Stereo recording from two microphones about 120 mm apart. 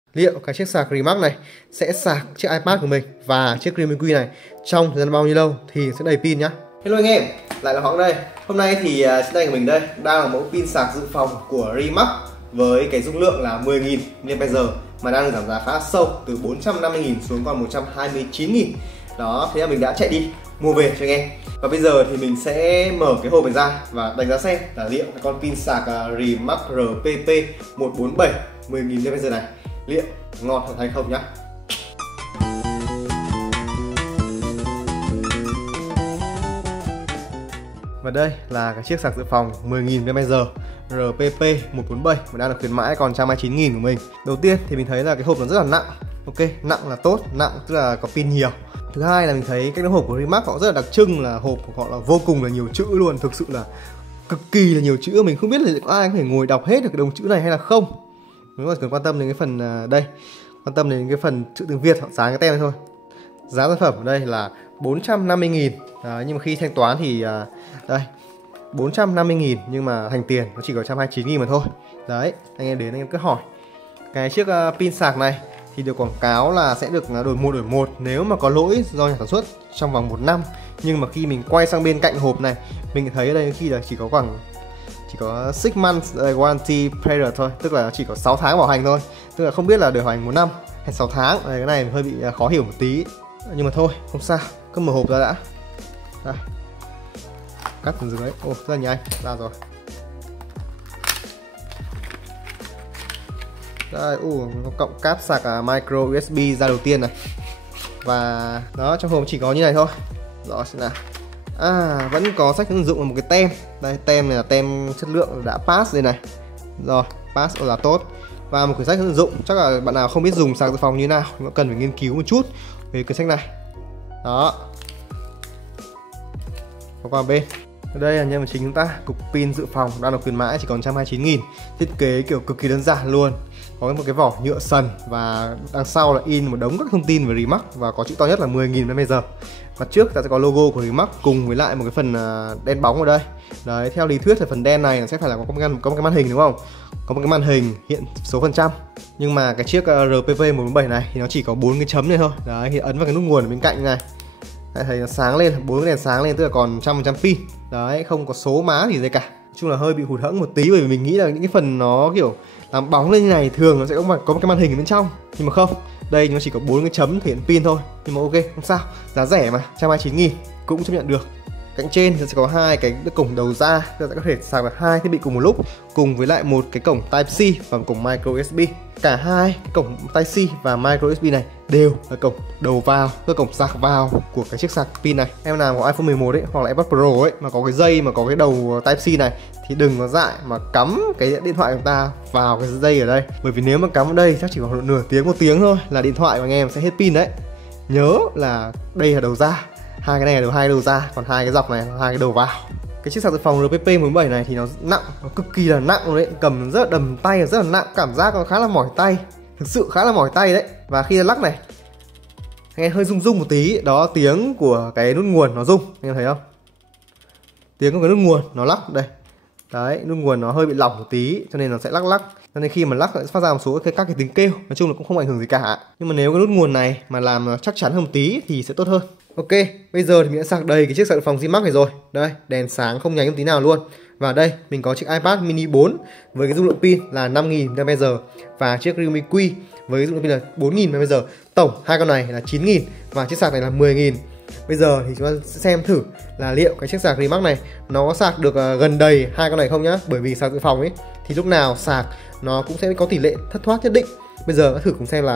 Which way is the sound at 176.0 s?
90° right.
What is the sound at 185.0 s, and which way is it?
Speech, 50° right (ahead or behind).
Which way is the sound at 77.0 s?
30° right (ahead or behind).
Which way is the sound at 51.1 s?
55° right (ahead or behind).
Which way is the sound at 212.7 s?
10° right (ahead or behind).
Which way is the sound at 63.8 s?
15° right (ahead or behind).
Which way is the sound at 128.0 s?
20° right (ahead or behind).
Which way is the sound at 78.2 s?
20° right (ahead or behind).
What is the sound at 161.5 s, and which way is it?
Speech, 60° right (ahead or behind).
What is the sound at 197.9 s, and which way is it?
Speech, 65° right (ahead or behind).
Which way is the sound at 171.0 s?
50° right (ahead or behind).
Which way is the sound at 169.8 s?
30° right (ahead or behind).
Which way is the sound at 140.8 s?
60° right (ahead or behind).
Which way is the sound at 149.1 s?
40° right (ahead or behind).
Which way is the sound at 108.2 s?
40° right (ahead or behind).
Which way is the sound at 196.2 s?
40° right (ahead or behind).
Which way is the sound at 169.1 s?
55° right (ahead or behind).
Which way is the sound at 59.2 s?
50° right (ahead or behind).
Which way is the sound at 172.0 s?
65° right (ahead or behind).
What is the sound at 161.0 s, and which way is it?
Speech, 30° right (ahead or behind).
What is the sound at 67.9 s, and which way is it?
Speech, 35° right (ahead or behind).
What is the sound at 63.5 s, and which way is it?
Speech, 40° right (ahead or behind).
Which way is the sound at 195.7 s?
70° right (ahead or behind).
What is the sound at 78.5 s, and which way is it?
Speech, 45° right (ahead or behind).